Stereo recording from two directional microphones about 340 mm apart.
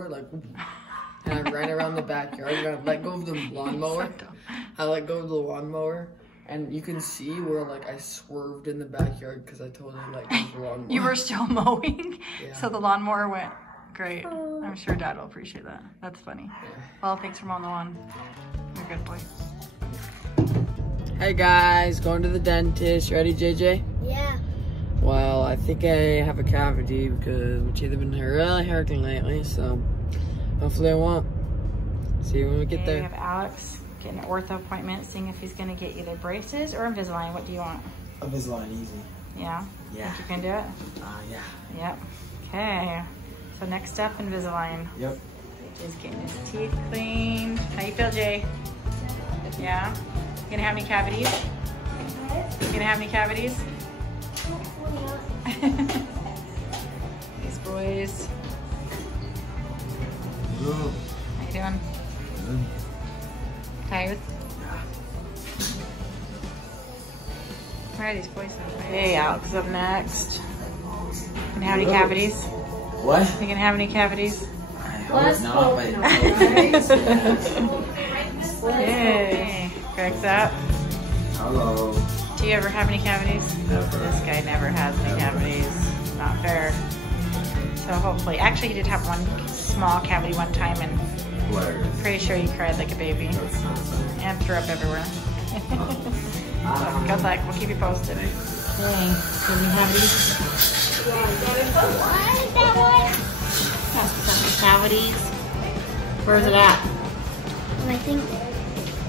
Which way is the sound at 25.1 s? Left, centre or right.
Centre.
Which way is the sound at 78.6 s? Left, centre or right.
Right.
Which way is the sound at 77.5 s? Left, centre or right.
Right.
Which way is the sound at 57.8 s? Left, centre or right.
Centre.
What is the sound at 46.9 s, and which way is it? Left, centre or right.
Speech, centre.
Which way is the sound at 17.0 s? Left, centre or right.
Centre.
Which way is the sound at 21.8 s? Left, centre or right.
Centre.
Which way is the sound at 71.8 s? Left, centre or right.
Right.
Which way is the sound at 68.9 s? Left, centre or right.
Right.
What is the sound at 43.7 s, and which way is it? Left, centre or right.
A woman's voice, centre.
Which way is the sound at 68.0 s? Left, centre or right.
Centre.